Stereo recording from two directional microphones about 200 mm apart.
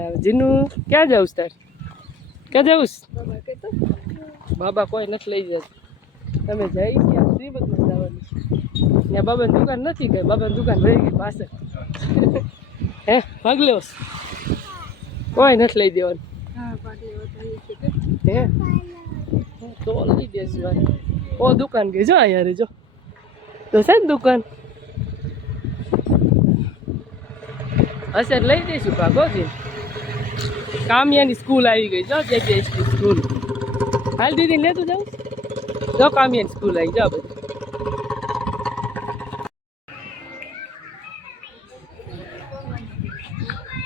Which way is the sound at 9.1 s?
20° left (ahead or behind).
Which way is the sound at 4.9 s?
25° left (ahead or behind).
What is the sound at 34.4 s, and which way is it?
Speech, 35° left (ahead or behind).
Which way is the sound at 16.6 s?
Centre (ahead or behind).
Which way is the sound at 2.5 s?
30° left (ahead or behind).